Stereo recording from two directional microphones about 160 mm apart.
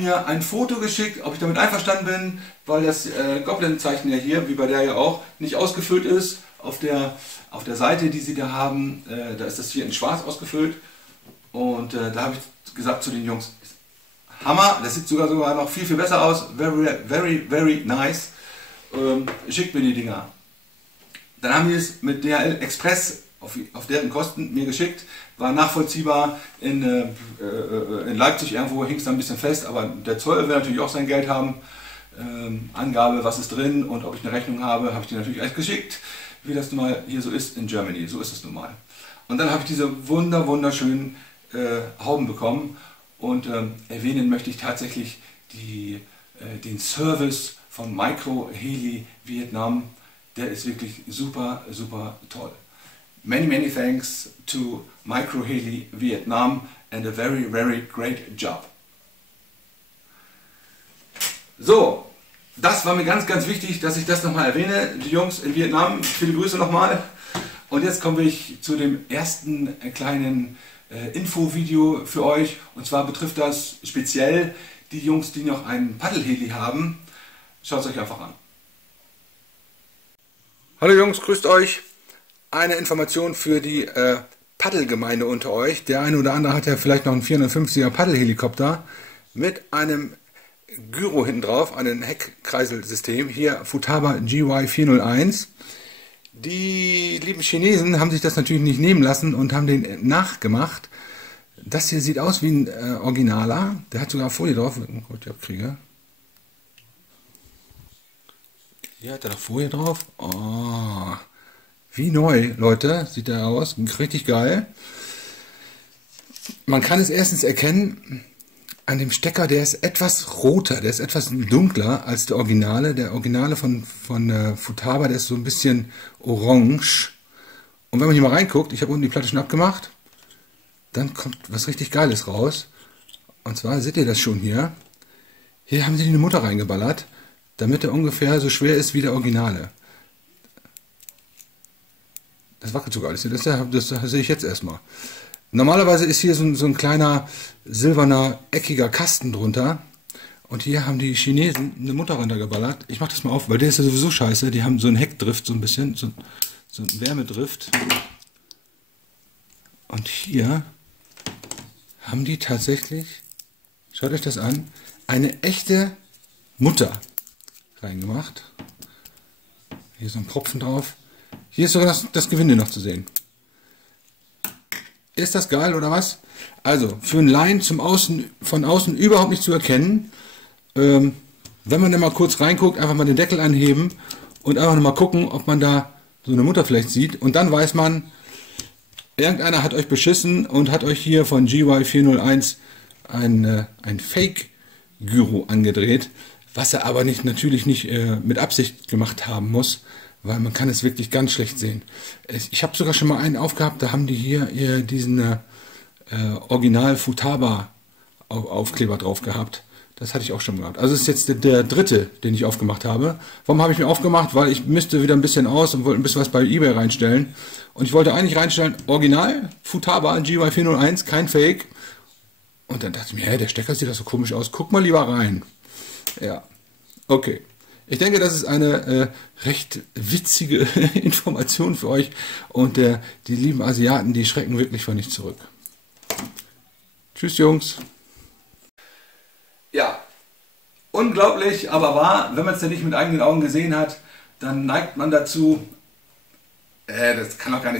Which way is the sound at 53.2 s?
Centre (ahead or behind).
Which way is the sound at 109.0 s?
40° left (ahead or behind).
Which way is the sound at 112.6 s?
25° left (ahead or behind).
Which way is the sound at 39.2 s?
Centre (ahead or behind).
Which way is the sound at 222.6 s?
30° left (ahead or behind).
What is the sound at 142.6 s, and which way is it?
Speech, 25° left (ahead or behind).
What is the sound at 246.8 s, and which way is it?
Speech, centre (ahead or behind).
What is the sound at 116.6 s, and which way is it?
Speech, 35° left (ahead or behind).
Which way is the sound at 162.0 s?
40° left (ahead or behind).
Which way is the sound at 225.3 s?
25° left (ahead or behind).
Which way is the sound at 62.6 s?
Centre (ahead or behind).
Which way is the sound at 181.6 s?
40° left (ahead or behind).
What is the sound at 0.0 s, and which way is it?
A man's voice, centre (ahead or behind).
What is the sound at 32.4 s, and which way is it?
Speech, centre (ahead or behind).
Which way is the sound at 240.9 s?
Centre (ahead or behind).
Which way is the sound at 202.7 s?
30° left (ahead or behind).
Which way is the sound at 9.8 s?
Centre (ahead or behind).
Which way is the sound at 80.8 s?
10° left (ahead or behind).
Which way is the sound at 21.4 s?
Centre (ahead or behind).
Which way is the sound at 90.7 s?
15° left (ahead or behind).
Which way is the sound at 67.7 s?
Centre (ahead or behind).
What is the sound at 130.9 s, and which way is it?
Speech, 20° left (ahead or behind).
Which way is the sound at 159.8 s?
45° left (ahead or behind).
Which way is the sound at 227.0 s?
30° left (ahead or behind).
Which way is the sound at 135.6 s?
30° left (ahead or behind).